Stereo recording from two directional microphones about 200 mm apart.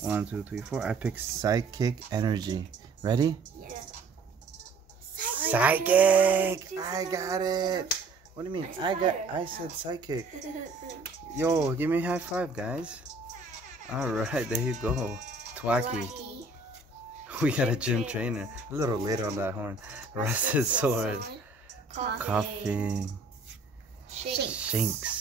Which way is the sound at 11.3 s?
15° right (ahead or behind).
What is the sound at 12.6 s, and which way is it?
Cat, 5° right (ahead or behind).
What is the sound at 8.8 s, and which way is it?
Speech, 25° right (ahead or behind).